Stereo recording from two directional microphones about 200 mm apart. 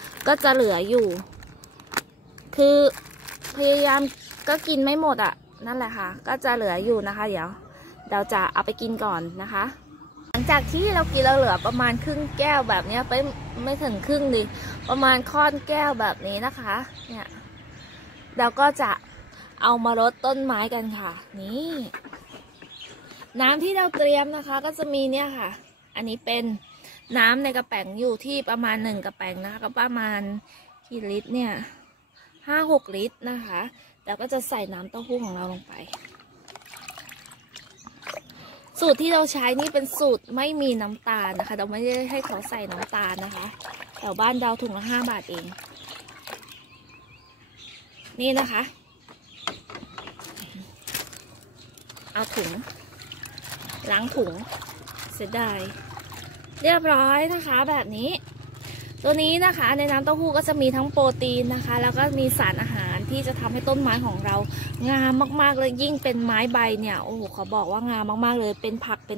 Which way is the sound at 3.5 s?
20° right (ahead or behind).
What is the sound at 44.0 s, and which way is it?
A woman's voice, 30° right (ahead or behind).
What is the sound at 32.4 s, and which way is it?
A woman's voice, 50° right (ahead or behind).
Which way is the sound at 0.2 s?
20° right (ahead or behind).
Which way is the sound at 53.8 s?
35° right (ahead or behind).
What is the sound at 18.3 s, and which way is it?
Speech, 10° right (ahead or behind).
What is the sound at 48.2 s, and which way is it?
A woman's voice, 35° right (ahead or behind).